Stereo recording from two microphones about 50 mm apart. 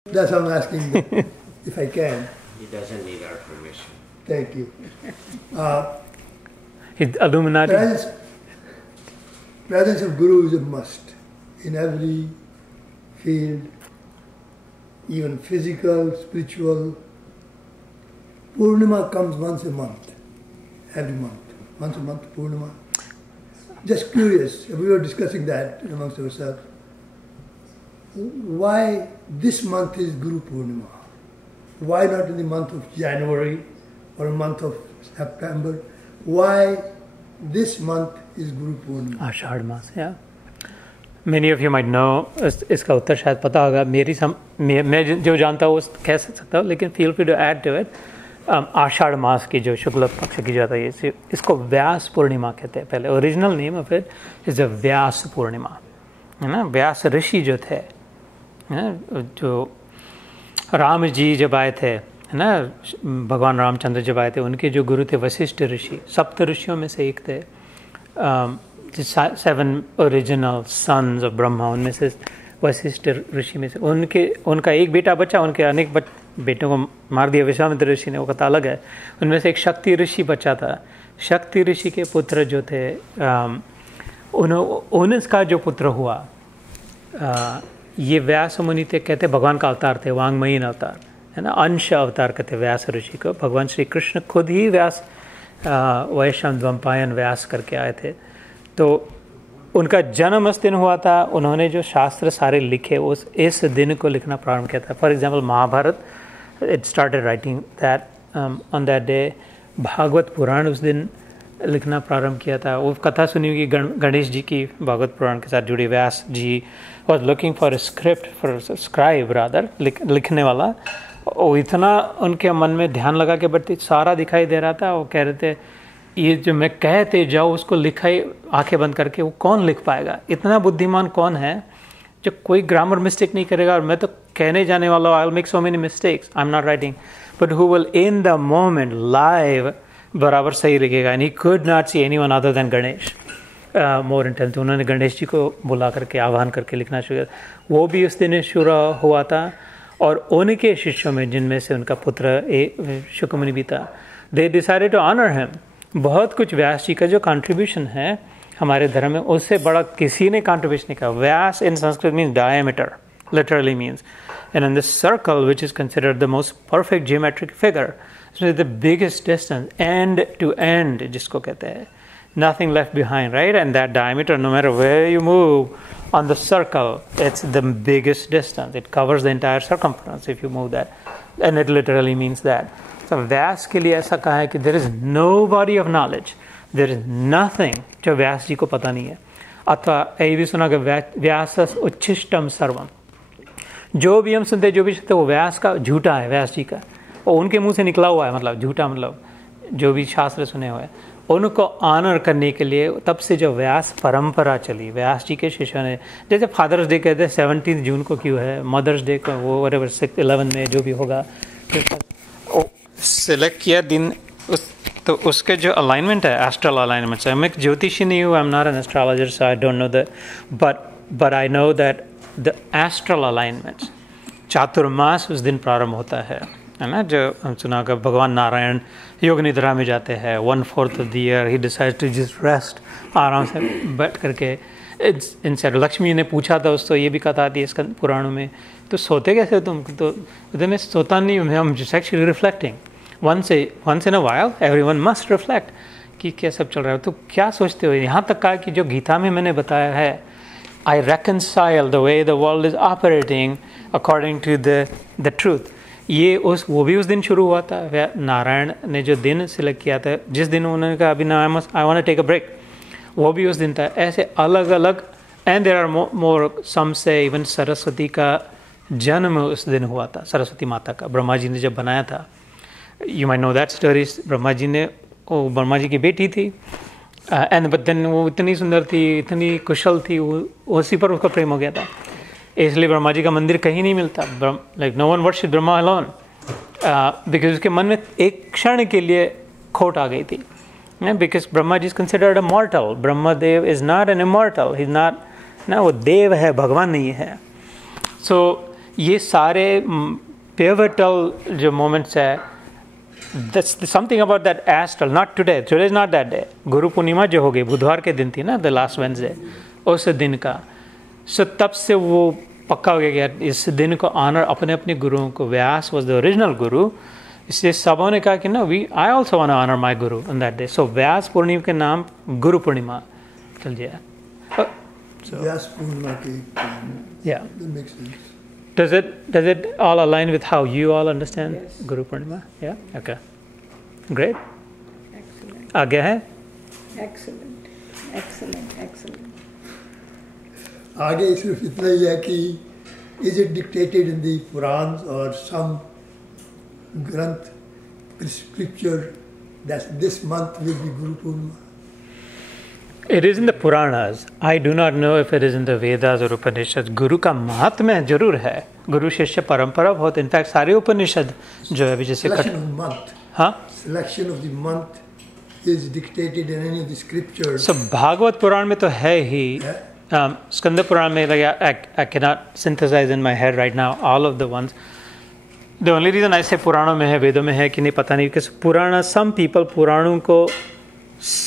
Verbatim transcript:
That's what I'm asking if I can. He doesn't need our permission. Thank you. Uh, Illuminati. Presence, presence of Guru is a must in every field, even physical, spiritual. Purnima comes once a month, every month. Once a month, Purnima. Just curious, we were discussing that amongst ourselves. Why this month is Guru Purnima? Why not in the month of January or a month of September? Why this month is Guru Purnima? Ashad Mas, yeah. Many of you might know, इसका उत्तर शायद पता होगा. मेरी सम, मैं जो जानता हूँ वो कह सकता हूँ, लेकिन feel free to add to it. आषाढ़ मास की जो शुक्ल पक्ष की जाता है, इसको व्यास पूर्णिमा कहते हैं. पहले original name of it is a Vyas Purnima, है ना. व्यास ऋषि जो थे, जो राम जी जब आए थे, है ना, भगवान रामचंद्र जब आए थे, उनके जो गुरु थे वशिष्ठ ऋषि, सप्त ऋषियों में से एक थे. Seven original sons of Brahma, उनमें से वशिष्ठ ऋषि में से उनके उनका एक बेटा बचा. उनके अनेक बच, बेटों को मार दिया विश्वामित्र ऋषि ने, वो कथा अलग है. उनमें से एक शक्ति ऋषि बचा था. शक्ति ऋषि के पुत्र जो थे, उनका जो पुत्र हुआ, आ, ये व्यास मुनि थे, कहते भगवान का अवतार थे, वांगमयीन अवतार, है ना, अंश अवतार कहते व्यास ऋषि को. भगवान श्री कृष्ण खुद ही व्यास वैश्रम द्वंपायन व्यास करके आए थे. तो उनका जन्म इस दिन हुआ था. उन्होंने जो शास्त्र सारे लिखे उस इस दिन को लिखना प्रारंभ किया था. For example Mahabharat, it started writing that on that day. Bhagavat पुराण उस दिन लिखना प्रारंभ किया था. वो कथा सुनी होगी गणेश जी की, भागवत पुराण के साथ जुड़ी. व्यास जी was looking for a script, for scribe rather, लिखने वाला. वो इतना उनके मन में ध्यान लगा के बट सारा दिखाई दे रहा था. वो कह रहे थे ये जो मैं कहते जाओ उसको लिखाई आंखें बंद करके, वो कौन लिख पाएगा? इतना बुद्धिमान कौन है जो कोई ग्रामर मिस्टेक नहीं करेगा? और मैं तो कहने जाने वाला हूँ, I will make so many mistakes, I am not writing, but who will in the moment live बराबर सही लिखेगा. And he could not see anyone other than Ganesh more intense. उन्होंने गणेश जी को बुला करके आह्वान करके लिखना शुरू किया. वो भी उस दिन शुरू हुआ था. और उनके शिष्यों में जिनमें से उनका पुत्र शुकमुनि भी था, they decided to honour him. बहुत कुछ व्यास जी का जो कंट्रीब्यूशन है हमारे धर्म में, उससे बड़ा किसी ने कंट्रीब्यूशन नहीं किया. व्यास इन Sanskrit means diameter, literally means, and in this circle which is considered the most perfect geometric figure, so the biggest distance end to end जिसको कहते हैं, nothing left behind, right? And that diameter, no matter where you move on the circle, it's the biggest distance. It covers the entire circumference if you move that, and it literally means that. So व्यास के लिए ऐसा कहा है कि there is no body of knowledge, there is nothing जो व्यास जी को पता नहीं है. अथवा ये भी सुना कि व्यास उच्छिष्टम सर्वम, जो भी हम सुनते हैं, जो भी सुनते हैं वो व्यास का झूठा है, व्यास जी का, और उनके मुंह से निकला हुआ है, मतलब झूठा, मतलब जो भी शास्त्र सुने हुए हैं उनको ऑनर करने के लिए तब से जो व्यास परंपरा चली, व्यास जी के शिष्यों ने, जैसे फादर्स डे कहते हैं सेवनटीन जून को क्यों है, मदर्स डे को वो वरेवर सिक्स इलेवन में जो भी होगा सिलेक्ट किया दिन, उस तो उसके जो अलाइनमेंट है, एस्ट्रल अलाइनमेंट है। मैं ज्योतिषी नहीं हूँ, I am not an astrologer, so I don't know that, but but I know that the astral alignment, चातुर्मास उस दिन प्रारंभ होता है, है ना, जो हम सुना कर भगवान नारायण योग निद्रा में जाते हैं, one fourth of the year he decide to just rest, आराम से बैठ करके। इनसे लक्ष्मी ने पूछा था उसको, ये भी कथा आती है इसका पुराणों में, तो सोते कैसे तुम, तो मैं सोता नहीं हूँ, हम just actually reflecting once a once in a while, everyone must reflect कि क्या सब चल रहा है, तो क्या सोचते हो। यहाँ तक कहा कि जो गीता में मैंने बताया है, आई reconcile the way the world is operating according to the the truth, ये उस वो भी उस दिन शुरू हुआ था। नारायण ने जो दिन सिलेक्ट किया था, जिस दिन उन्होंने कहा अभी ना I must I want to take a break, वो भी उस दिन था। ऐसे अलग अलग, एंड देयर आर मोर, सम से इवन सरस्वती का जन्म उस दिन हुआ था, सरस्वती माता का, ब्रह्मा जी ने जब बनाया था। You might know that story, Brahma ji ने, वो ब्रह्मा जी की बेटी थी, एंड बट देन वो इतनी सुंदर थी, इतनी कुशल थी, वो उसी पर उसका प्रेम हो गया था, इसलिए ब्रह्मा जी का मंदिर कहीं नहीं मिलता, like no one worship Brahma alone, because उसके मन में एक क्षण के लिए खोट आ गई थी, because Brahma ji is considered a मॉर्टल, Brahmadev is not an immortal, he is not ना, वो देव है, भगवान नहीं है। सो so, ये सारे पिवटल जो मोमेंट्स है, that's something about that astral, not today, today is not that day, Guru Purnima जो हो गई बुधवार के दिन थी ना, the last Wednesday, उस दिन का, सो so, तब से वो पक्का हो गया कि इस दिन को ऑनर अपने अपने गुरुओं को, व्यास वाज द ओरिजिनल गुरु, इसलिए सबों ने कहा कि ना we I also want to honour my Guru on that day, सो व्यास पूर्णिमा के नाम गुरु पूर्णिमा चल गया। व्यास पूर्णिमा की, yeah, that makes sense. Does it does it all align with how you all understand yes. Guru Purnima? Yeah. Okay. Great. Excellent. आगे है? Excellent. Excellent. Excellent. आगे सिर्फ इतना ही है कि is it dictated in the Purans or some granth scripture that this month will be Guru Purnima? It is in the Puranas. I do not know if it is in the Vedas or Upanishads. गुरु का महात्म्य जरूर है, गुरु शिष्य परंपरा बहुत, in fact सारे उपनिषद जो है जैसे selection of the month. हाँ? Selection of the month is dictated in any of the scriptures. So Bhagavat पुराण में तो है ही, um, स्कंद पुराण में, like I, I cannot synthesize in my head right now all of the ones. The only reason I say पुराणों में है, वेदों में है कि नहीं पता नहीं, because पुराण, some people पुराणों को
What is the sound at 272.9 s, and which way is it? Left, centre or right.
A man's voice, centre.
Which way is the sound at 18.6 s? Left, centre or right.
Right.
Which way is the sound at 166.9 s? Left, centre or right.
Right.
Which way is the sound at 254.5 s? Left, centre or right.
Centre.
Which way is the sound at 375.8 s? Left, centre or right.
Centre.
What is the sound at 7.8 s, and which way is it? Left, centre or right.
Speech, centre.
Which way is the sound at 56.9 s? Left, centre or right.
Right.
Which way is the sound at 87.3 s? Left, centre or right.
Right.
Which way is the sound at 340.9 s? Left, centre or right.
Right.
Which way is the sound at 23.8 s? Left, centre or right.
Right.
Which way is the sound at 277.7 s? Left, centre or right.
Centre.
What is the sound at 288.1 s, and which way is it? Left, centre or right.
Speech, centre.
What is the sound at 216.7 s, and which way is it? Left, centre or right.
Speech, centre.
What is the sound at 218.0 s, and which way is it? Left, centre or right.
Speech, centre.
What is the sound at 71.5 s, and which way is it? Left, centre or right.
Speech, right.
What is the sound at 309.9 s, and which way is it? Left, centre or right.
Speech, right.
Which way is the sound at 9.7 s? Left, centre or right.
Centre.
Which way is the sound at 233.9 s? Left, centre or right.
Right.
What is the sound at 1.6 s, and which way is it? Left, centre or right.
Speech, right.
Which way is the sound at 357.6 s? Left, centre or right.
Centre.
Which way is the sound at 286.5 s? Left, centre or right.
Centre.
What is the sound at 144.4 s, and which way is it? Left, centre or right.
Speech, right.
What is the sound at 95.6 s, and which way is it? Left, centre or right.
Speech, right.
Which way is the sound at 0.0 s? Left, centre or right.
Centre.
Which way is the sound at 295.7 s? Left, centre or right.
Right.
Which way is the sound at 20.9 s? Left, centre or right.
Right.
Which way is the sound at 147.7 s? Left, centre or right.
Right.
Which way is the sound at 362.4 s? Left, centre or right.
Right.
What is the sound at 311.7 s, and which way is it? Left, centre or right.
A man's voice, right.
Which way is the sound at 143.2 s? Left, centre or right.
Right.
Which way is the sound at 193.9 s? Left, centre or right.
Right.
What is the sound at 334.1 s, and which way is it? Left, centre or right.
Speech, right.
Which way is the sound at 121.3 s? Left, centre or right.
Right.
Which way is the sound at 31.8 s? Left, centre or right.
Right.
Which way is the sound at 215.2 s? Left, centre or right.
Left.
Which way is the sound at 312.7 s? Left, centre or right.
Centre.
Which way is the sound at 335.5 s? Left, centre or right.
Centre.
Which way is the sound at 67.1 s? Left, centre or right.
Right.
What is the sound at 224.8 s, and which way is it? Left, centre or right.
Speech, centre.